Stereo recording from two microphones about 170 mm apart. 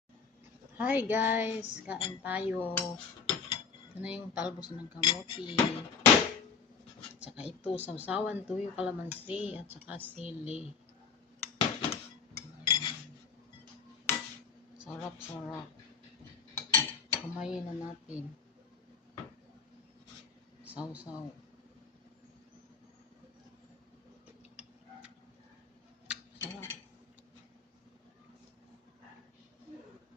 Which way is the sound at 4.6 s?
25° left (ahead or behind).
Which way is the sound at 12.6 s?
30° left (ahead or behind).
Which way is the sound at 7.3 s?
5° right (ahead or behind).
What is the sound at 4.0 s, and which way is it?
Speech, 10° right (ahead or behind).